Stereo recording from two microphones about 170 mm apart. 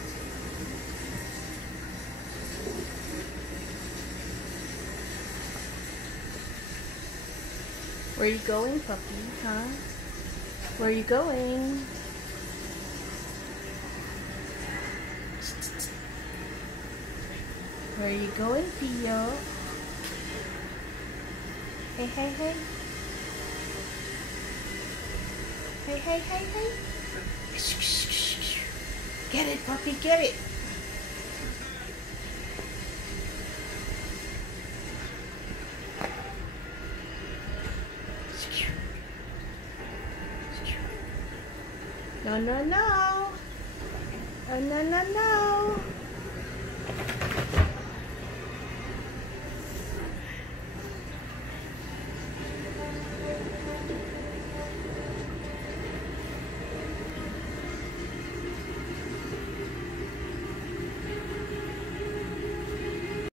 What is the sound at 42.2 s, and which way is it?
A woman's voice, 25° left (ahead or behind).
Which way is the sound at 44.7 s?
20° left (ahead or behind).